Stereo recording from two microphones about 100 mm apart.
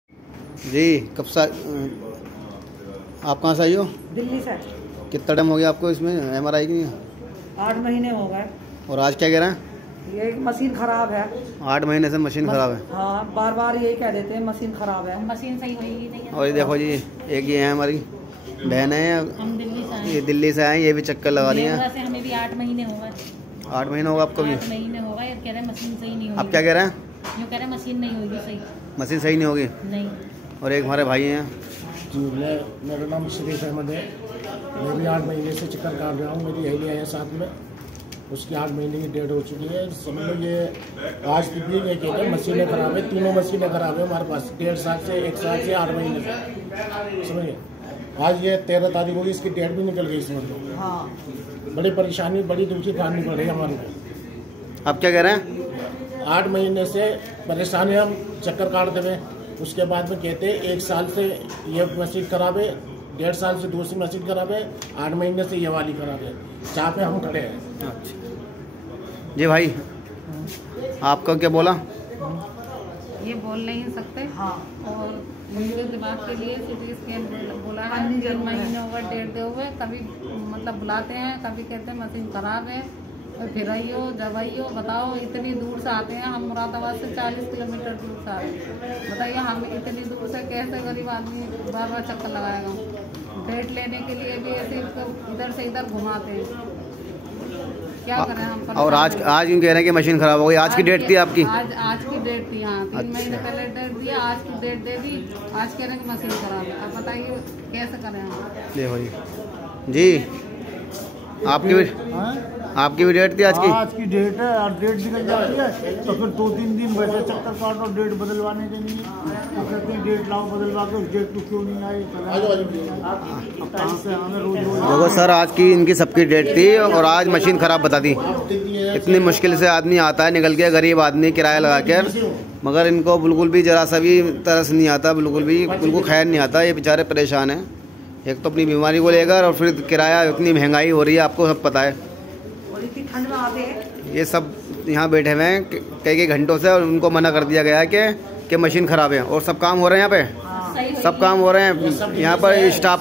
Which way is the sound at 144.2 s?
Centre (ahead or behind).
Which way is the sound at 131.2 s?
10° right (ahead or behind).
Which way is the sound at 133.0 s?
25° right (ahead or behind).